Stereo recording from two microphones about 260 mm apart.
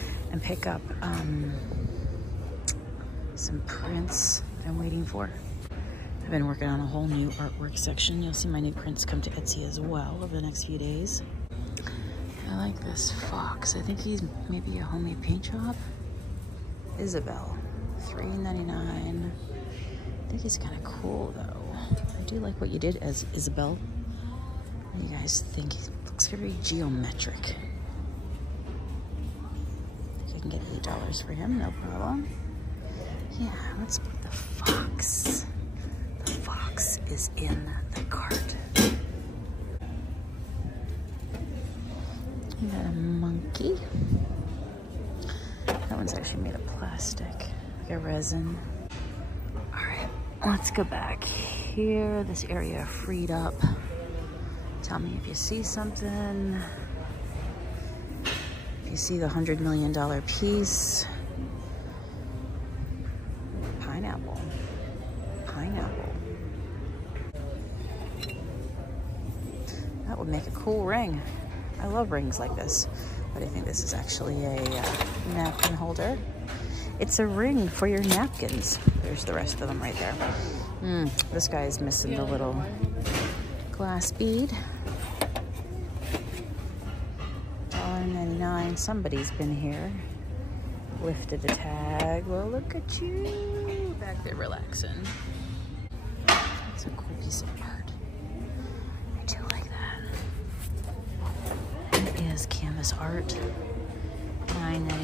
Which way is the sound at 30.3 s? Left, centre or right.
Centre.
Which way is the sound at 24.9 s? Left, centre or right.
Centre.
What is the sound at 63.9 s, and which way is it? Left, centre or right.
Music, centre.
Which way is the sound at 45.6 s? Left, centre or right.
Centre.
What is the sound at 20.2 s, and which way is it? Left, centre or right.
Speech, centre.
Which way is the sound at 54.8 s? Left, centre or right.
Centre.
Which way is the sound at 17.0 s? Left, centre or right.
Centre.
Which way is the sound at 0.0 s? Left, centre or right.
Centre.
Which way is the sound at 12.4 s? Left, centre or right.
Centre.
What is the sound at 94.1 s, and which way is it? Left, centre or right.
A woman's voice, centre.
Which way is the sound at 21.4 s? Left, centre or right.
Centre.